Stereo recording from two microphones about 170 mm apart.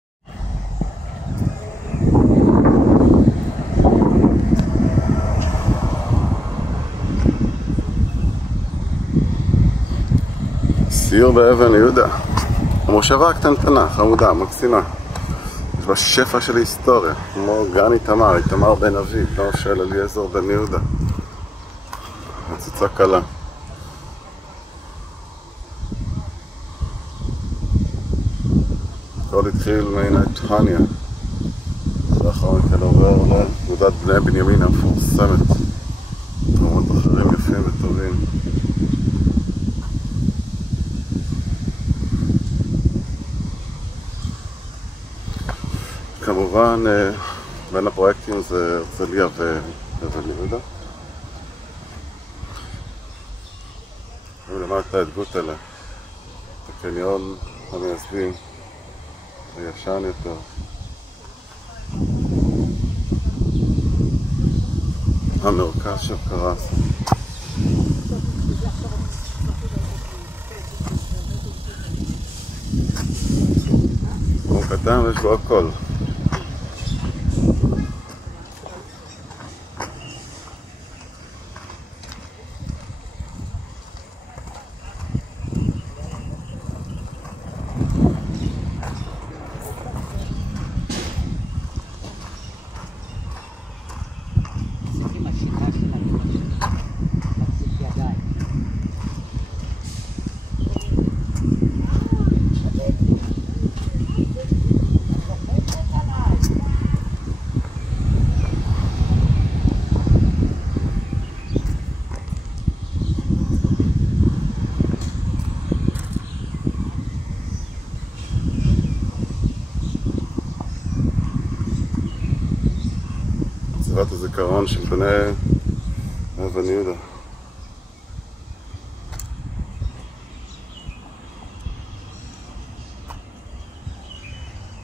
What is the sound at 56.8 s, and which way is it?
Speech, centre (ahead or behind).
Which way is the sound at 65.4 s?
20° left (ahead or behind).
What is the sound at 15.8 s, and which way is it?
Speech, 20° left (ahead or behind).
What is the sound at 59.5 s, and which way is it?
Speech, 15° left (ahead or behind).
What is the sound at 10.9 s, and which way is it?
Speech, 25° left (ahead or behind).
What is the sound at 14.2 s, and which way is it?
Speech, 15° left (ahead or behind).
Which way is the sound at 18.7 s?
25° left (ahead or behind).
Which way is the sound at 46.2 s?
15° left (ahead or behind).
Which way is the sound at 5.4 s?
15° left (ahead or behind).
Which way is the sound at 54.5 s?
Centre (ahead or behind).